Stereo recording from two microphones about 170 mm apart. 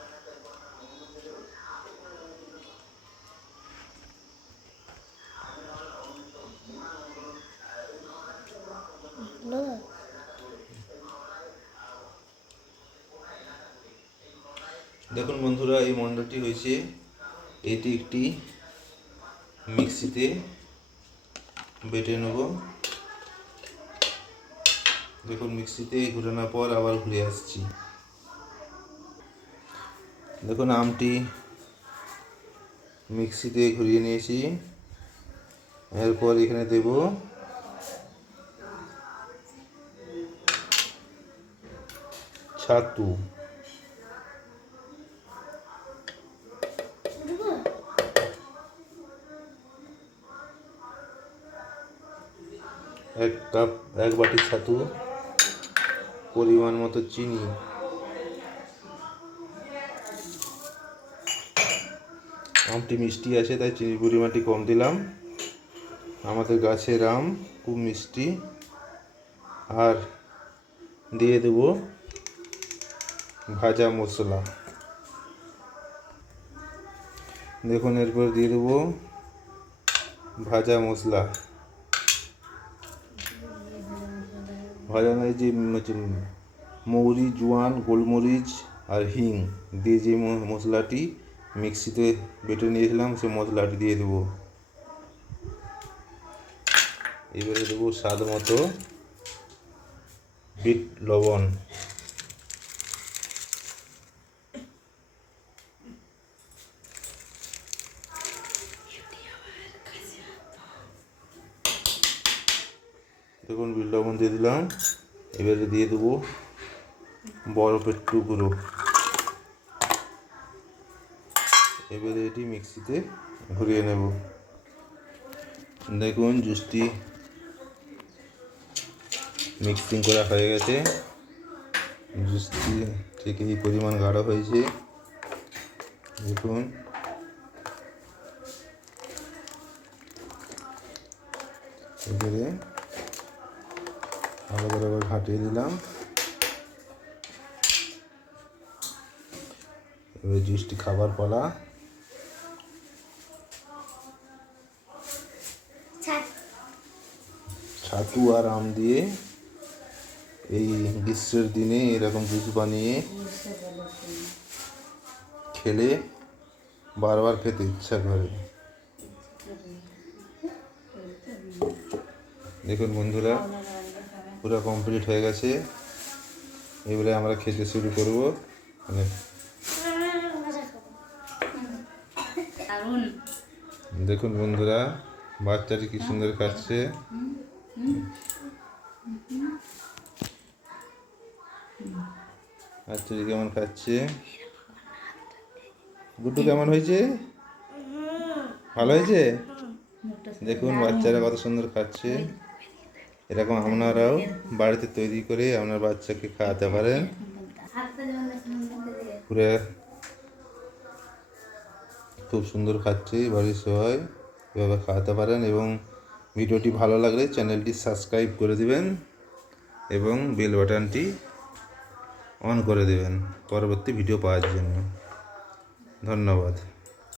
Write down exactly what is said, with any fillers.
দেখুন বন্ধুরা, এই মন্ডলটি হয়েছে, এটি একটি মিক্সিতে বেটে নেব। দেখুন মিক্সিতে ঘোরানোর পর আবার ঘুরে আসছি। দেখুন আমটি মিক্সিতে ঘুরিয়ে নিয়েছি। এরপর এখানে দেব ছাতু। এক কাপ এক বাটি ছাতু, পরিমাণ মতো চিনি, আমটি মিষ্টি আছে তাই চিনির পরিমাণটি কম দিলাম। আমাদের গাছের আম খুব মিষ্টি। আর দিয়ে দেব ভাজা মশলা। দেখুন এরপর দিয়ে দেব ভাজা মশলা। ভাজা নয় যে মৌরি, জোয়ান, গোলমরিচ আর হিং দিয়ে যে মশলাটি মিক্সিতে বেটে নিয়েছিলাম সে মশলাটি দিয়ে দেব। এবারে দেবো স্বাদ মতো বিট লবণ। দেখুন বিট লবণ দিয়ে দিলাম। এবারে দিয়ে দেবো বরফের টুকরো। এবারে এটি মিক্সিতে ঘুরিয়ে নেব। দেখুন জুসটি মিক্সিং করা হয়ে গেছে। জুসটি ঠিক এই পরিমাণ গাঢ় হয়েছে। দেখুন এবারে ভালো করে আবার ঘাটিয়ে দিলাম। এবারে জুসটি খাবার পালা। ছাতু আর আম দিয়ে এই গ্রীষ্মের দিনে এরকম জুস বানিয়ে খেলে বারবার খেতে ইচ্ছা করে। দেখুন বন্ধুরা, পুরো কমপ্লিট হয়ে গেছে। এবারে আমরা খেতে শুরু করব। মানে দেখুন বন্ধুরা, বাচ্চাটি কি সুন্দর খাচ্ছে। বাচ্চাটি কেমন খাচ্ছে? গুড্ডু কেমন হয়েছে? ভালো হয়েছে? দেখুন বাচ্চারা কত সুন্দর খাচ্ছে। এরকম আপনারাও বাড়িতে তৈরি করে আপনার বাচ্চাকে খাওয়াতে পারেন। পুরো খুব সুন্দর খাচ্ছে বাড়ির সবাই, এভাবে খাওয়াতে পারেন। এবং ভিডিওটি ভালো লাগলে চ্যানেলটি সাবস্ক্রাইব করে দিবেন এবং বেল বাটনটি অন করে দেবেন পরবর্তী ভিডিও পাওয়ার জন্য। ধন্যবাদ।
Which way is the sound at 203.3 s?
Centre (ahead or behind).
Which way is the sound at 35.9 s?
10° right (ahead or behind).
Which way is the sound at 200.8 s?
Centre (ahead or behind).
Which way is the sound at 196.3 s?
Centre (ahead or behind).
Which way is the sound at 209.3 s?
Centre (ahead or behind).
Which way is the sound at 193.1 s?
5° right (ahead or behind).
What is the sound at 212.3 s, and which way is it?
Speech, centre (ahead or behind).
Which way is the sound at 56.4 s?
5° right (ahead or behind).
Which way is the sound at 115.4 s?
5° right (ahead or behind).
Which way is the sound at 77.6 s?
15° right (ahead or behind).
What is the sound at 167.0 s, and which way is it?
Speech, 5° right (ahead or behind).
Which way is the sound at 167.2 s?
30° right (ahead or behind).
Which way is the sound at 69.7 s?
5° right (ahead or behind).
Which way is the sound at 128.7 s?
45° right (ahead or behind).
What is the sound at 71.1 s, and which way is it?
Speech, 5° right (ahead or behind).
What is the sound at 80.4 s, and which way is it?
Speech, 10° right (ahead or behind).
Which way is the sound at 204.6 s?
Centre (ahead or behind).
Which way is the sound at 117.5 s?
5° right (ahead or behind).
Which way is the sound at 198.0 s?
15° left (ahead or behind).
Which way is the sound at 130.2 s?
15° right (ahead or behind).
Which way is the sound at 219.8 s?
Centre (ahead or behind).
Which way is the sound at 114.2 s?
15° right (ahead or behind).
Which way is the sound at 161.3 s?
Centre (ahead or behind).